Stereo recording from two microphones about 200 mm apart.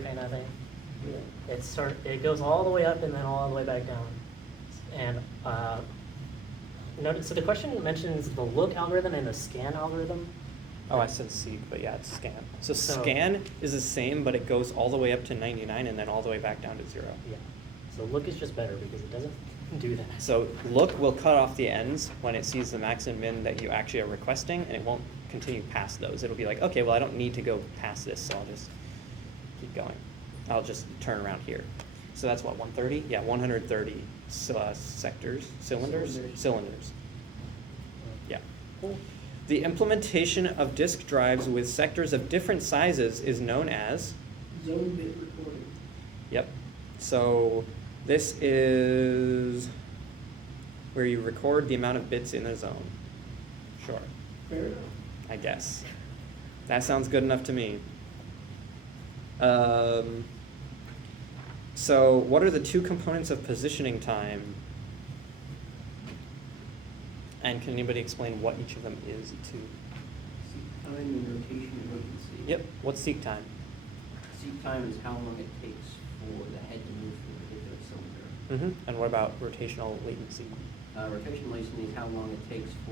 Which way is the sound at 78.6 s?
30° right (ahead or behind).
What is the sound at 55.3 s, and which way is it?
Speech, 40° right (ahead or behind).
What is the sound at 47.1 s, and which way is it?
Speech, 35° right (ahead or behind).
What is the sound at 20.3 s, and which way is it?
Speech, 35° right (ahead or behind).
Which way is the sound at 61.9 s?
40° right (ahead or behind).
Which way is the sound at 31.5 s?
30° right (ahead or behind).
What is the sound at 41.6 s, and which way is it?
Speech, 40° right (ahead or behind).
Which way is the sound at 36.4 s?
35° right (ahead or behind).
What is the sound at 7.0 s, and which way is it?
Speech, 25° left (ahead or behind).